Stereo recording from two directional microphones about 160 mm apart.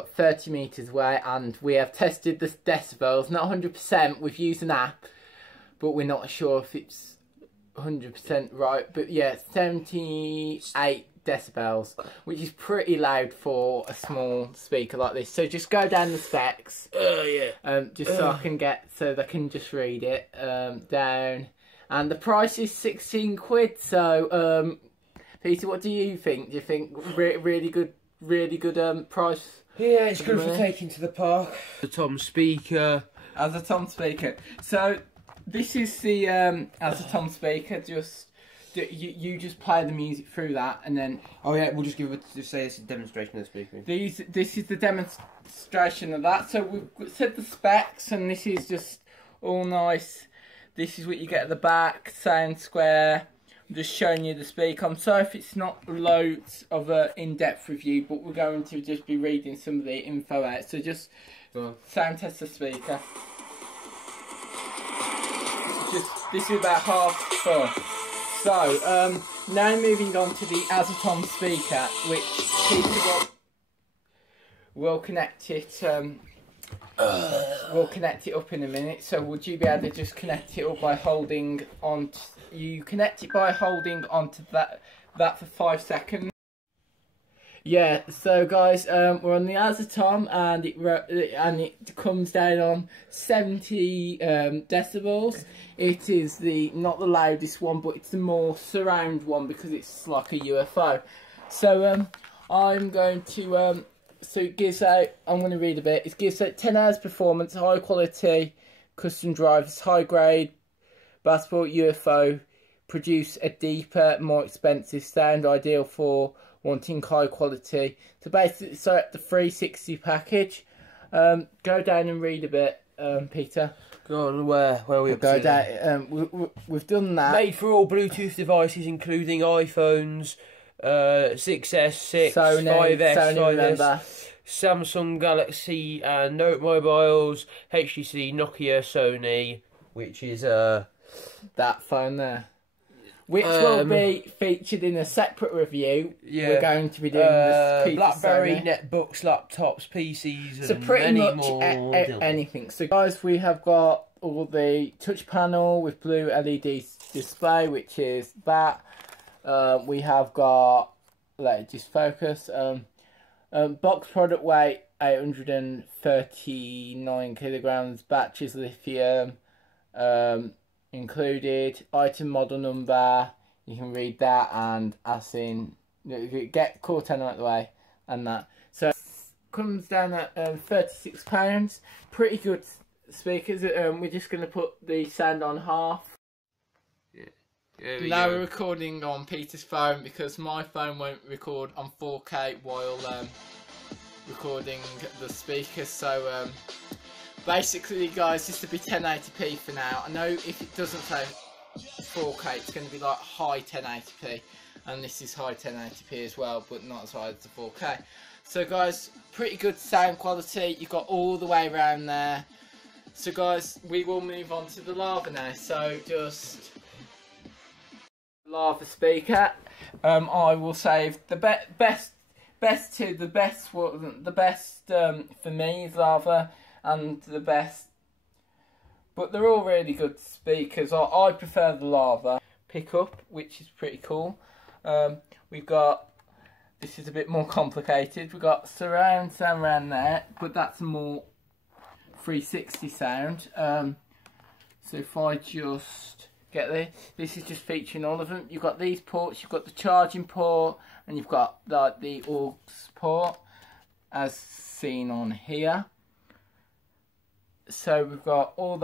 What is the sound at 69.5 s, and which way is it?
Speech, 10° left (ahead or behind).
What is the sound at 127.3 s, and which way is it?
Speech, 50° right (ahead or behind).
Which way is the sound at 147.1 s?
60° right (ahead or behind).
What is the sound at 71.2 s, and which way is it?
Speech, 35° left (ahead or behind).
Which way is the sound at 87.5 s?
10° left (ahead or behind).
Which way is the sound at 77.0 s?
55° right (ahead or behind).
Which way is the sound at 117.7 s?
20° left (ahead or behind).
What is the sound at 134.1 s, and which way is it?
Speech, 45° right (ahead or behind).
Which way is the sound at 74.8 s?
5° left (ahead or behind).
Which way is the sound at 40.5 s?
5° left (ahead or behind).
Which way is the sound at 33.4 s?
5° left (ahead or behind).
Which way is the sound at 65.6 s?
25° left (ahead or behind).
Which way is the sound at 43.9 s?
5° left (ahead or behind).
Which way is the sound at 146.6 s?
15° left (ahead or behind).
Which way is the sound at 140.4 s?
25° right (ahead or behind).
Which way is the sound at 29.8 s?
15° right (ahead or behind).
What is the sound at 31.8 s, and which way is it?
Speech, 55° right (ahead or behind).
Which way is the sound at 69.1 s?
25° left (ahead or behind).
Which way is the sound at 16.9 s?
40° right (ahead or behind).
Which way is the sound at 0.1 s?
5° left (ahead or behind).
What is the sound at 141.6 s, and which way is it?
Speech, 15° left (ahead or behind).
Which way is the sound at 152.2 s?
20° left (ahead or behind).